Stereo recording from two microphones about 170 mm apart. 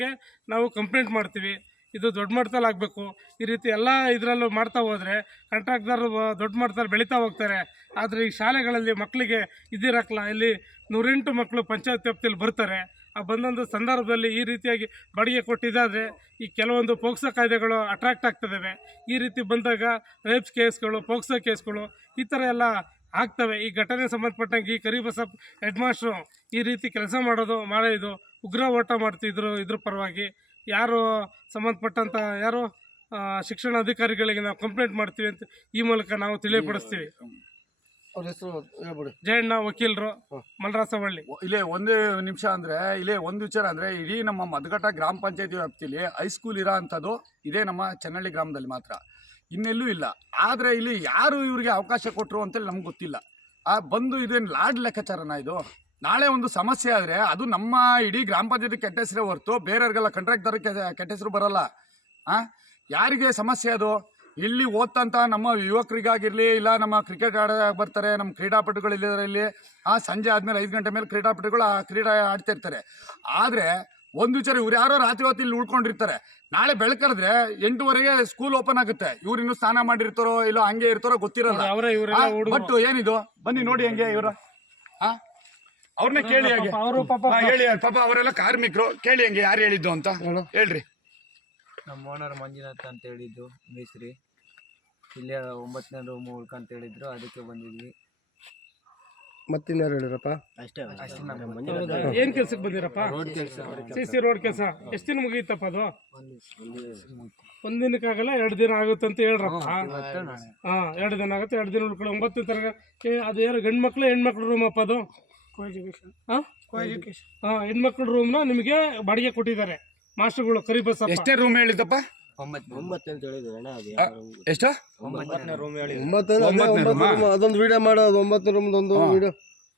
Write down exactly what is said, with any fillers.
ನಾವು ಕಂಪ್ಲೇಂಟ್ ಮಾಡ್ತೀವಿ. ಇದು ದೊಡ್ಡ ಮಟ್ಟದಲ್ಲಿ ಆಗಬೇಕು. ಈ ರೀತಿ ಎಲ್ಲ ಇದರಲ್ಲೂ ಮಾಡ್ತಾ ಹೋದರೆ ಕಾಂಟ್ರಾಕ್ಟರ್ ದೊಡ್ಡ ಮಟ್ಟದಲ್ಲಿ ಬೆಳೀತಾ ಹೋಗ್ತಾರೆ. ಆದರೆ ಈ ಶಾಲೆಗಳಲ್ಲಿ ಮಕ್ಕಳಿಗೆ ಇದಿರಕ್ಕಲ್ಲ, ಇಲ್ಲಿ ನೂರೆಂಟು ಮಕ್ಕಳು ಪಂಚಾಯತ್ ವ್ಯಾಪ್ತಿಯಲ್ಲಿ ಬರ್ತಾರೆ. ಆ ಬಂದಂಥ ಸಂದರ್ಭದಲ್ಲಿ ಈ ರೀತಿಯಾಗಿ ಬಾಡಿಗೆ ಕೊಟ್ಟಿದ್ದಾದರೆ ಈ ಕೆಲವೊಂದು ಪೋಕ್ಸೋ ಕಾಯ್ದೆಗಳು ಅಟ್ರಾಕ್ಟ್ ಆಗ್ತವೆ. ಈ ರೀತಿ ಬಂದಾಗ ರೇಪ್ಸ್ ಕೇಸ್ಗಳು, ಪೋಕ್ಸೋ ಕೇಸ್ಗಳು ಈ ಥರ ಎಲ್ಲ ಆಗ್ತವೆ. ಈ ಘಟನೆ ಸಂಬಂಧಪಟ್ಟಂಗೆ ಈ ಕರಿಬಸಪ್ಪ ಹೆಡ್ ಮಾಸ್ಟ್ರು ಈ ರೀತಿ ಕೆಲಸ ಮಾಡೋದು ಮಾಡೋದು ಉಗ್ರ ಓಟ ಮಾಡ್ತಿದ್ರು. ಇದ್ರ ಪರವಾಗಿ ಯಾರು ಸಂಬಂಧಪಟ್ಟಂಥ ಯಾರು ಶಿಕ್ಷಣ ಅಧಿಕಾರಿಗಳಿಗೆ ನಾವು ಕಂಪ್ಲೇಂಟ್ ಮಾಡ್ತೀವಿ ಅಂತ ಈ ಮೂಲಕ ನಾವು ತಿಳಿಯಪಡಿಸ್ತೀವಿ. ಅವ್ರ ಹೆಸರು ಹೇಳ್ಬಿಡಿ. ಜಯಣ್ಣ, ವಕೀಲರು, ಮಲ್ರಾಸವಳ್ಳಿ. ಇಲ್ಲೇ ಒಂದು ನಿಮಿಷ ಅಂದರೆ ಇಲ್ಲೇ ಒಂದು ವಿಚಾರ ಅಂದರೆ ಇಡೀ ನಮ್ಮ ಮದಗಟ್ಟ ಗ್ರಾಮ ಪಂಚಾಯತಿ ವ್ಯಾಪ್ತಿಯಲ್ಲಿ ಹೈಸ್ಕೂಲ್ ಇರೋ ಅಂಥದ್ದು ಇದೇ ನಮ್ಮ ಚೆನ್ನಳ್ಳಿ ಗ್ರಾಮದಲ್ಲಿ ಮಾತ್ರ, ಇನ್ನೆಲ್ಲೂ ಇಲ್ಲ. ಆದರೆ ಇಲ್ಲಿ ಯಾರು ಇವರಿಗೆ ಅವಕಾಶ ಕೊಟ್ಟರು ಅಂತೇಳಿ ನಮ್ಗೆ ಗೊತ್ತಿಲ್ಲ. ಆ ಬಂದು ಇದೇನು ಲಾಡ್ ಲೆಕ್ಕಾಚಾರನ ಇದು? ನಾಳೆ ಒಂದು ಸಮಸ್ಯೆ ಆದರೆ ಅದು ನಮ್ಮ ಇಡೀ ಗ್ರಾಮ ಪಂಚಾಯತಿ ಕೆಟ್ಟ ಹೆಸರೇ ಹೊರತು ಬೇರೆಯವ್ರಿಗೆಲ್ಲ ಕಾಂಟ್ರಾಕ್ಟರ್ಗೆ ಕೆಟ್ಟ ಹೆಸರು ಬರೋಲ್ಲ. ಹಾಂ, ಯಾರಿಗೆ ಸಮಸ್ಯೆ ಅದು? ಇಲ್ಲಿ ಓದ್ತಂಥ ನಮ್ಮ ಯುವಕರಿಗಾಗಿರಲಿ, ಇಲ್ಲ ನಮ್ಮ ಕ್ರಿಕೆಟ್ ಆಡ ಬರ್ತಾರೆ, ನಮ್ಮ ಕ್ರೀಡಾಪಟುಗಳು ಇಲ್ಲಿದ್ದಾರೆ. ಇಲ್ಲಿ ಆ ಸಂಜೆ ಆದಮೇಲೆ ಐದು ಗಂಟೆ ಮೇಲೆ ಕ್ರೀಡಾಪಟುಗಳು ಆ ಕ್ರೀಡಾ ಆಡ್ತಿರ್ತಾರೆ. ಆದರೆ ಒಂದು ವಿಚಾರ, ಇವ್ರು ಯಾರೋ ರಾತ್ರಿ ಹೊತ್ತು ಇಲ್ಲಿ ಉಳ್ಕೊಂಡಿರ್ತಾರೆ. ನಾಳೆ ಬೆಳಕರಿದ್ರೆ ಎಂಟುವರೆಗೆ ಸ್ಕೂಲ್ ಓಪನ್ ಆಗುತ್ತೆ. ಇವ್ರು ಇನ್ನೂ ಸ್ನಾನ ಮಾಡಿರ್ತಾರೋ ಇಲ್ಲೋ ಹಂಗೆ ಇರ್ತಾರೋ ಗೊತ್ತಿರಲ್ಲ. ಬಟ್ ಏನಿದು ಬನ್ನಿ ನೋಡಿ ಹೆಂಗೆ ಇವರು. ಹಾಂ, ಅವ್ರನ್ನ ಕೇಳಿ ಹಾಗೆ ಹೇಳಿ. ಪಾಪ ಅವರೆಲ್ಲ ಕಾರ್ಮಿಕರು, ಕೇಳಿ ಹೆಂಗೆ ಯಾರು ಹೇಳಿದ್ದು ಅಂತ ಹೇಳ್ರಿ. ನಮ್ಮ ಓನರ್ ಮಂಜುನಾಥ್ ಅಂತ ಹೇಳಿದ್ದು, ಮೇಸ್ತ್ರಿ. ಇಲ್ಲೇ ಒಂಬತ್ತನೇ ರೂಮ್ ಉಳ್ಕ ಅಂತ ಹೇಳಿದ್ರು, ಅದಕ್ಕೆ ಬಂದಿದ್ವಿ. ಮತ್ತಿನ್ಯಾರು ಹೇಳಿರಪ್ಪ? ಅಷ್ಟೇ ಅಷ್ಟೇ. ಏನ್ ಕೆಲ್ಸಕ್ಕೆ ಬಂದಿರಪ್ಪ? ಸಿ ಸಿ ರೋಡ್ ಕೆಲಸ. ಎಷ್ಟು ದಿನ ಮುಗಿಯುತ್ತಪ್ಪ ಅದು? ಒಂದ್ ದಿನಕ್ಕಾಗಲ್ಲ, ಎರಡು ದಿನ ಆಗುತ್ತೆ ಅಂತ ಹೇಳ್ರಪ್ಪ. ಹಾ, ಎರಡು ದಿನ ಆಗುತ್ತೆ. ಎರಡು ದಿನ ಉಳ್ಕೊಳ್ಳಿ. ಒಂಬತ್ತು ತರಗತಿ ಅದು ಏನು ಗಂಡು ಮಕ್ಳು ಹೆಣ್ಮಕ್ಳು ರೂಮ್ ಅಪ್ಪ ಅದು? ಹಾಂ, ಹೆಣ್ಮಕ್ಳು ರೂಮ್ನ ನಿಮಗೆ ಬಾಡಿಗೆ ಕೊಟ್ಟಿದ್ದಾರೆ ಮಾಸ್ಟರ್ಗಳು. ಕರಿಬಸಪ್ಪ ಎಷ್ಟೇ ರೂಮ್ ಹೇಳಿದ್ದಪ್ಪ? ಎಷ್ಟು? ಅದೊಂದು ವಿಡಿಯೋ ಮಾಡೋದು. ಒಂಬತ್ತನೇ ರೂಮ್ ಒಂದು ವಿಡಿಯೋ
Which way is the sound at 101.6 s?
55° left (ahead or behind).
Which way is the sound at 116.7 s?
30° left (ahead or behind).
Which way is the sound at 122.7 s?
15° left (ahead or behind).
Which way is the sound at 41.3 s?
20° right (ahead or behind).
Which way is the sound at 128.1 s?
70° left (ahead or behind).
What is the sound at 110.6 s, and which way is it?
Speech, 50° left (ahead or behind).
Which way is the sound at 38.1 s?
5° left (ahead or behind).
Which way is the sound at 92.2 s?
35° right (ahead or behind).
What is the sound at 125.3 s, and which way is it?
A man's voice, 45° right (ahead or behind).